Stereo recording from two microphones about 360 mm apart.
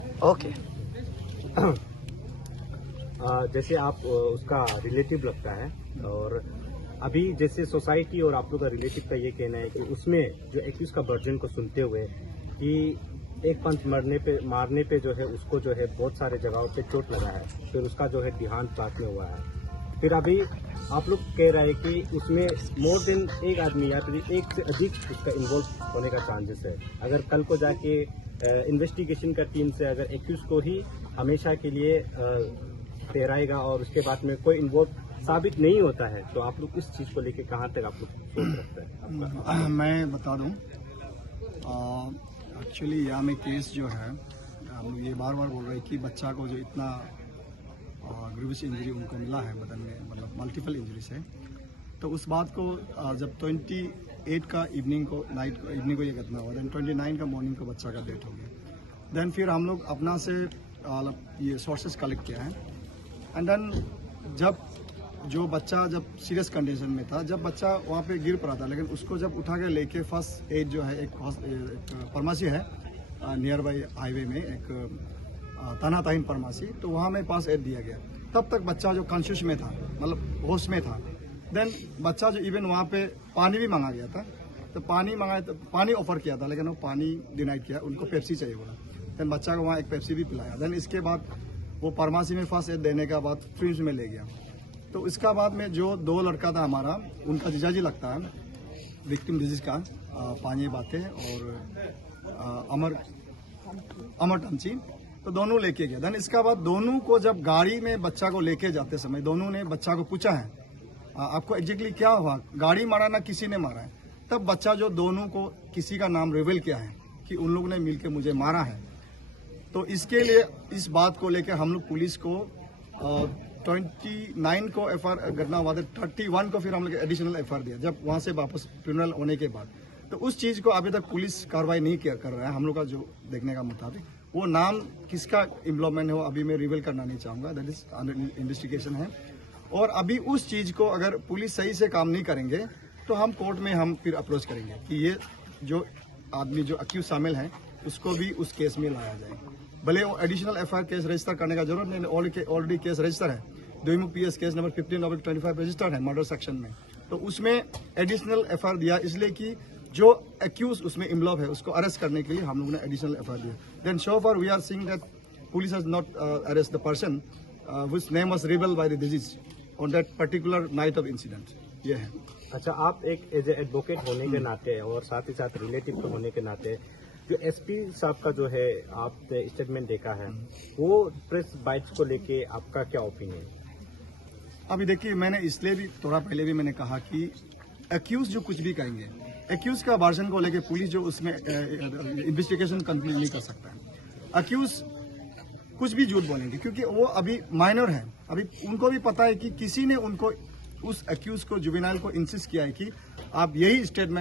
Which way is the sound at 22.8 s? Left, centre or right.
Centre.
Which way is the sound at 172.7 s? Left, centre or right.
Centre.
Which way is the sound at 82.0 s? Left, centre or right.
Centre.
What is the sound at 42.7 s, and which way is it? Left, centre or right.
Speech, centre.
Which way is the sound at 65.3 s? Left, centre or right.
Centre.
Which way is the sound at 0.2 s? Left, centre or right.
Centre.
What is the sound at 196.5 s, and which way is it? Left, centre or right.
Speech, right.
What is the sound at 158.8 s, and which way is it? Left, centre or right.
A man's voice, centre.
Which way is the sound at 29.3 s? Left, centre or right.
Centre.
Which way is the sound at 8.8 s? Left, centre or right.
Left.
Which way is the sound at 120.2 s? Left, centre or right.
Right.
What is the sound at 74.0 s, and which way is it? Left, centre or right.
A man's voice, centre.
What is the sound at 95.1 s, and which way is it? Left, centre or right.
Speech, centre.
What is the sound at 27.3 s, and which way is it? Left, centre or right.
Speech, centre.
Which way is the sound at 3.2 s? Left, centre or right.
Centre.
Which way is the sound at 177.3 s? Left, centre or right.
Centre.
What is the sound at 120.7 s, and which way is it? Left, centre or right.
A man's voice, centre.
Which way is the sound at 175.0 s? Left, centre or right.
Centre.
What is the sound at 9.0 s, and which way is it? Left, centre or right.
A man's voice, centre.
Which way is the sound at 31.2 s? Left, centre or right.
Centre.